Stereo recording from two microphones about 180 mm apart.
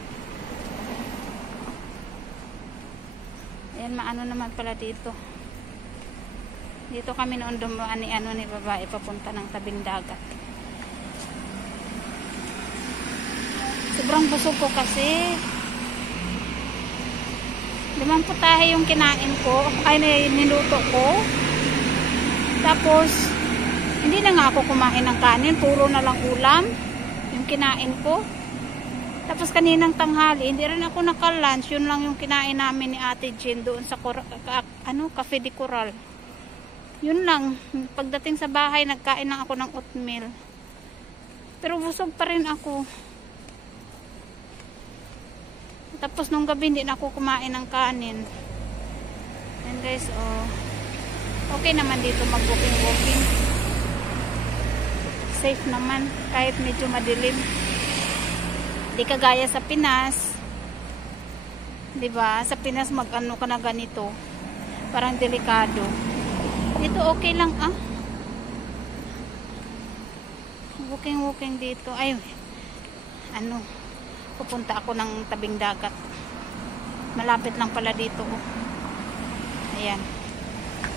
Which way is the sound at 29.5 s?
5° left (ahead or behind).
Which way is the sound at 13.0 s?
90° left.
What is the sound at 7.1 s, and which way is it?
A man's voice, 5° left (ahead or behind).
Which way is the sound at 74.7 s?
Centre (ahead or behind).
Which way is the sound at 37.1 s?
5° left (ahead or behind).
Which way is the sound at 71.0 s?
Centre (ahead or behind).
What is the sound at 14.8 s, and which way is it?
Speech, 5° left (ahead or behind).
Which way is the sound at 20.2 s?
75° left (ahead or behind).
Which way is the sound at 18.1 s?
5° left (ahead or behind).